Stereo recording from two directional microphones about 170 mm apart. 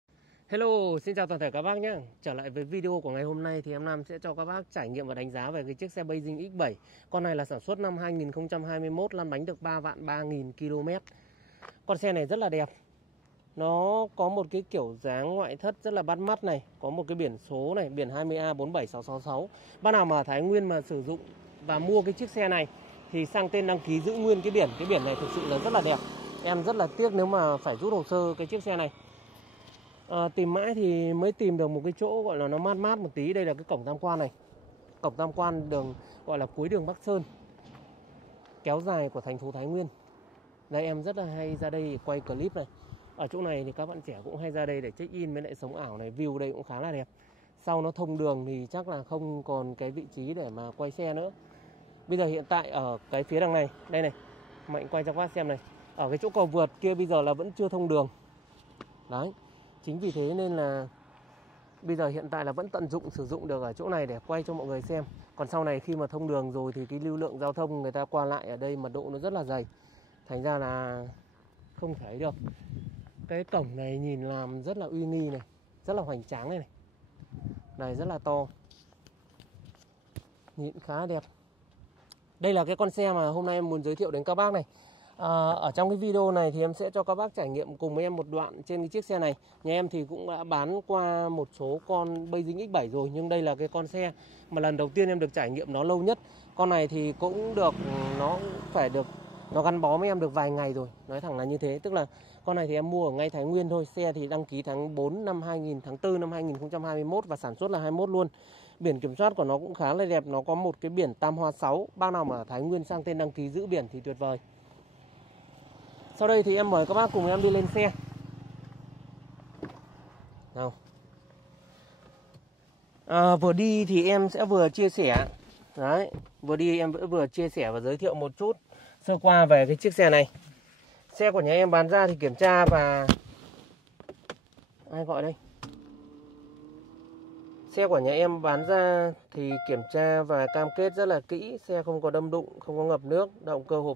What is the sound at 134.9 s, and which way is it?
A man's voice, 15° right (ahead or behind).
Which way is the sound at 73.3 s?
65° right (ahead or behind).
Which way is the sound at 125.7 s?
10° right (ahead or behind).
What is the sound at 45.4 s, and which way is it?
Speech, 40° right (ahead or behind).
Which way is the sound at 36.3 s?
45° right (ahead or behind).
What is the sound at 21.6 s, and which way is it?
Speech, 65° right (ahead or behind).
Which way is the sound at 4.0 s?
80° right.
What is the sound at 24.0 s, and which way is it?
Speech, 40° right (ahead or behind).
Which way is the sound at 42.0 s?
25° right (ahead or behind).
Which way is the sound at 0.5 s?
85° right.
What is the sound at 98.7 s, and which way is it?
Speech, 35° right (ahead or behind).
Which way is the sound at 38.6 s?
30° right (ahead or behind).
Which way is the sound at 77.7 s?
15° right (ahead or behind).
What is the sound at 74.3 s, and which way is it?
Speech, 35° right (ahead or behind).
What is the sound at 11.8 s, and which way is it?
Speech, 45° right (ahead or behind).